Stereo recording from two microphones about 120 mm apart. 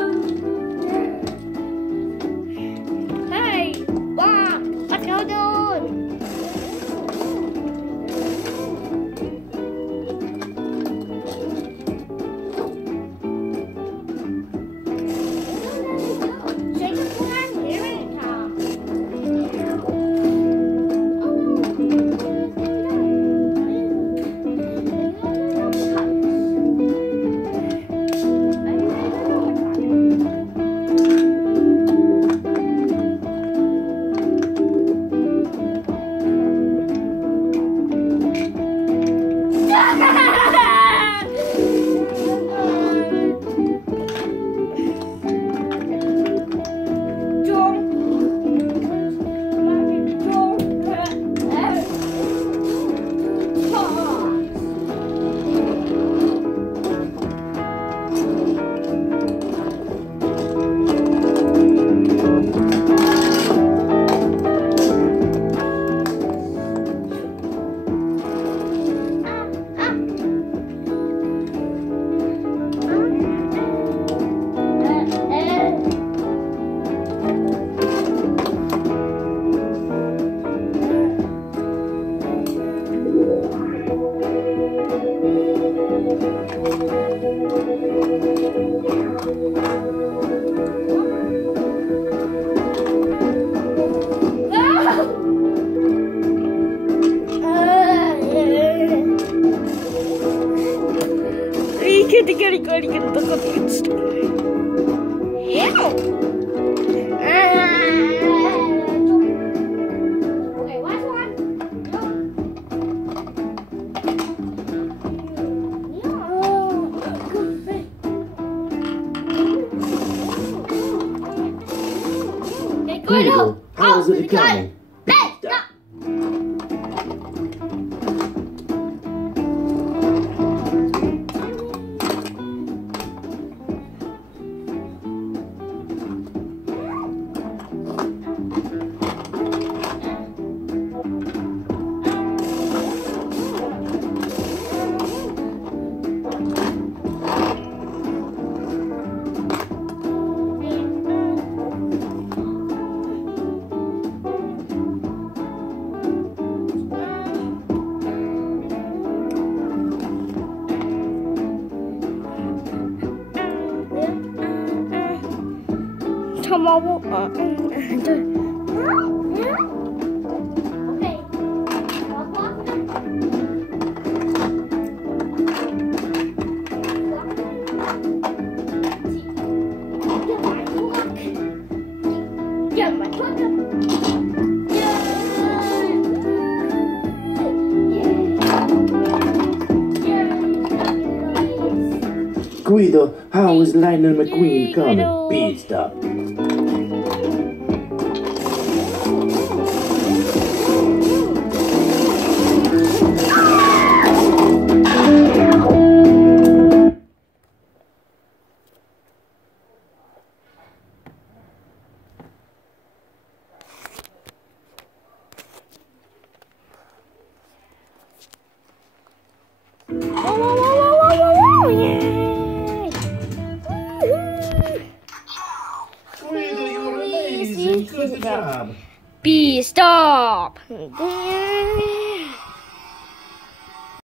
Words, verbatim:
Hey, Mom, let's go down. Kita kali-kali kita takut. Okay, last one. Okay, go. How's it going? Tomorrow, uh, okay. Get my book. Guido, how is Lightning McQueen coming? Beat stop. Whoa, whoa, whoa, whoa, whoa, whoa, yay! Guido, you're amazing. Good job. B, stop.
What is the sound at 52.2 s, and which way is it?
Music, 20° right (ahead or behind).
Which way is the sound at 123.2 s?
60° left (ahead or behind).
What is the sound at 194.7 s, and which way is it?
Speech, 75° left (ahead or behind).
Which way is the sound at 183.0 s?
15° right (ahead or behind).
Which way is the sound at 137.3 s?
15° right (ahead or behind).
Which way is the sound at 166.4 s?
50° left (ahead or behind).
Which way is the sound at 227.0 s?
10° right (ahead or behind).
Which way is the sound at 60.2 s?
15° right (ahead or behind).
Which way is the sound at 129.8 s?
15° right (ahead or behind).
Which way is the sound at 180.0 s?
15° right (ahead or behind).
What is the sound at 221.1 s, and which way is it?
Music, 10° right (ahead or behind).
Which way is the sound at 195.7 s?
15° right (ahead or behind).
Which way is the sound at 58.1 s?
15° right (ahead or behind).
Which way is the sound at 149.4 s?
15° right (ahead or behind).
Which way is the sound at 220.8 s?
20° right (ahead or behind).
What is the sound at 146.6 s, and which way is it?
Sewing machine, 15° right (ahead or behind).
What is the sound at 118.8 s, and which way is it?
Music, 15° right (ahead or behind).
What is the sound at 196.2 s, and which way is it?
Music, 15° right (ahead or behind).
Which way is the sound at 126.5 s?
15° right (ahead or behind).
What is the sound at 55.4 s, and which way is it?
Music, 15° right (ahead or behind).